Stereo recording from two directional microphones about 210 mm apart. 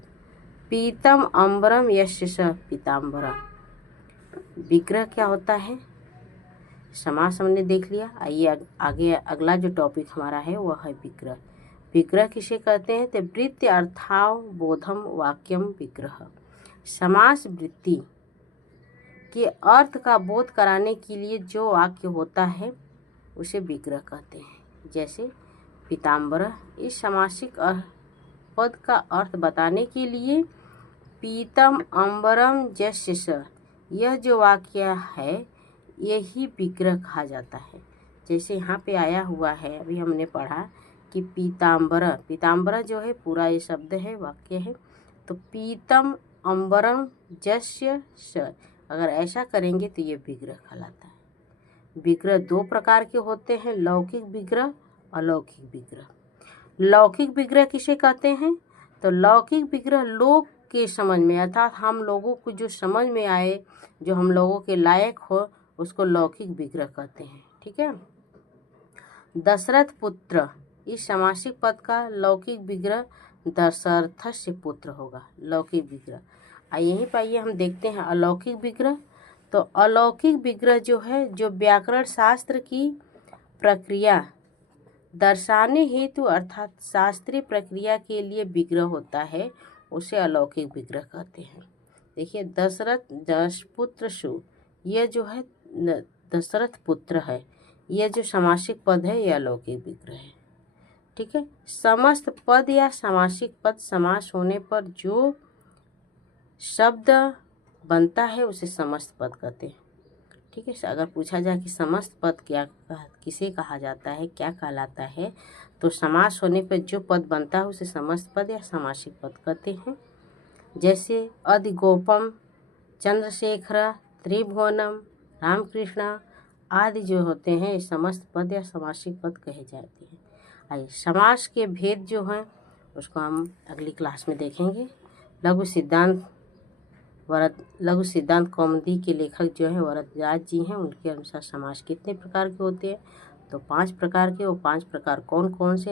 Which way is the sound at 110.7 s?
25° left (ahead or behind).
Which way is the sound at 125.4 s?
20° left (ahead or behind).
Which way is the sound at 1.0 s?
15° left (ahead or behind).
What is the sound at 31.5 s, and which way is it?
Speech, 15° left (ahead or behind).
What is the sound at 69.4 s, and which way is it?
Speech, 20° left (ahead or behind).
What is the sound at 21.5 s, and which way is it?
Speech, 20° left (ahead or behind).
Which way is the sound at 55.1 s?
20° left (ahead or behind).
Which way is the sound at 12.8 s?
50° left (ahead or behind).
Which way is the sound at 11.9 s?
50° left (ahead or behind).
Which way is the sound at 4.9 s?
20° left (ahead or behind).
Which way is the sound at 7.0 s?
15° left (ahead or behind).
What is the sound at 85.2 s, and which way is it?
A woman's voice, 20° left (ahead or behind).